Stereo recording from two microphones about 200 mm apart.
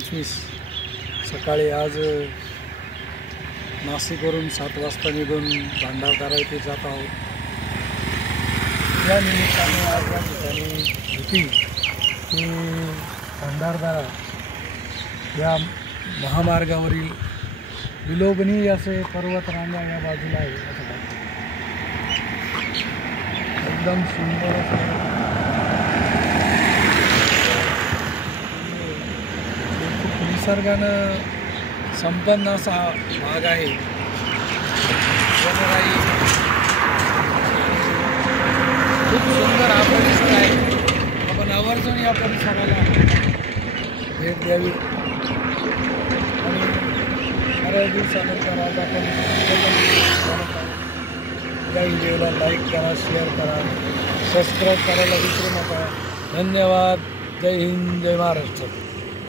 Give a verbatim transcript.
पंचवीस सकाळी आज नाशिकवरून सात वाजता निघून भांडारदरा येथे जात आहोत। या निमित्ताने आज या ठिकाणी होती की भांडारदरा या महामार्गावरील विलोभनीय असे पर्वतरांगा या बाजूला आहे असं वाटतं। एकदम सुंदर असे खूप निसर्गानं संपन्न असा भाग आहे। वनराई खूप सुंदर हा परिसर आहे। आपण आवर्जून या परिसराला भेट द्यावी आणि बऱ्याच दिवसानंतर आज आपण या व्हिडिओला लाईक करा, शेअर करा, सबस्क्राईब करायला विसरू नका। धन्यवाद। जय हिंद, जय महाराष्ट्र।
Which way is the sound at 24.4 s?
35° left (ahead or behind).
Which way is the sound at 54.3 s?
65° left (ahead or behind).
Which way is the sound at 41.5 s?
65° left (ahead or behind).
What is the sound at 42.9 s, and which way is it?
Vehicle, 35° right (ahead or behind).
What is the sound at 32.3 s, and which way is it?
Speech, 80° left.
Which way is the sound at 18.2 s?
55° left (ahead or behind).